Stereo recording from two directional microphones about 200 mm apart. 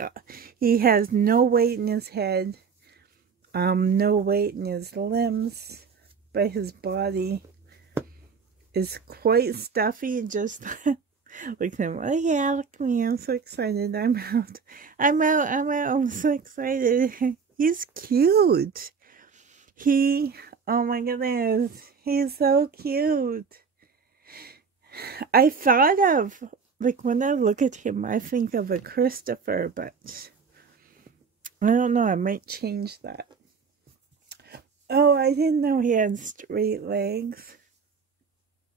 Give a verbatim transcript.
he has no weight in his head, um, no weight in his limbs, but his body is quite stuffy. Just look at him. Oh yeah, look at me. I'm so excited. I'm out. I'm out. I'm out. I'm so excited. He's cute. He, oh my goodness. He's so cute. I thought of, like, when I look at him, I think of a Christopher, but I don't know. I might change that. Oh, I didn't know he had straight legs.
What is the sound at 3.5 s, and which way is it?
Speech, 50° right (ahead or behind).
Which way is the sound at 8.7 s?
50° right (ahead or behind).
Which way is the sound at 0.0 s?
45° right (ahead or behind).